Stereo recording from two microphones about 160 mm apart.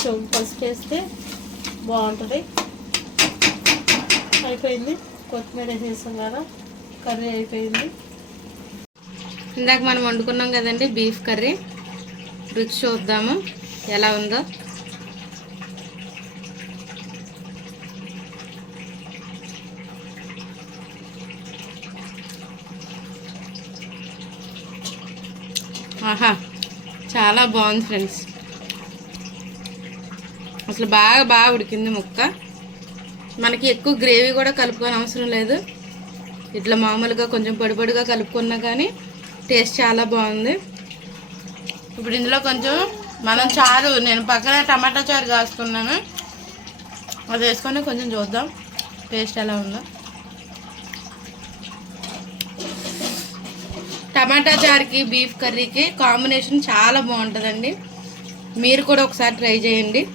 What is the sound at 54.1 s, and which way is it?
A woman's voice, 85° right.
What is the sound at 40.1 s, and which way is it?
A woman's voice, 75° right (ahead or behind).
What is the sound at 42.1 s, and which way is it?
A woman's voice, 15° right (ahead or behind).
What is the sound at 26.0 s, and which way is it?
Speech, 70° right (ahead or behind).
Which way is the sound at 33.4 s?
90° right.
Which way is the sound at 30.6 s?
70° right (ahead or behind).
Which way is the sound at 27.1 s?
85° right.